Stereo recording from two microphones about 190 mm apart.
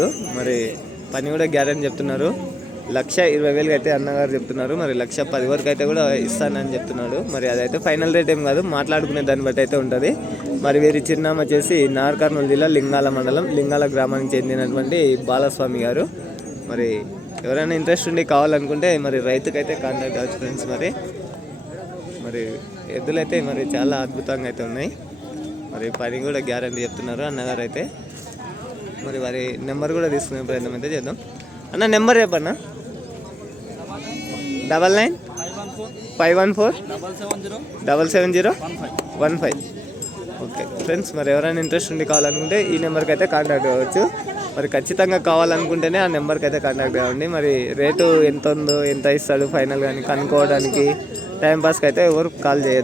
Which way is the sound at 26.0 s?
5° left (ahead or behind).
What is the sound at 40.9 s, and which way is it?
Speech, centre (ahead or behind).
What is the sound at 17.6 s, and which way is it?
A man's voice, 5° right (ahead or behind).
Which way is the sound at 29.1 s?
5° left (ahead or behind).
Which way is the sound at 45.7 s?
5° right (ahead or behind).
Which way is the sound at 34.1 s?
65° right (ahead or behind).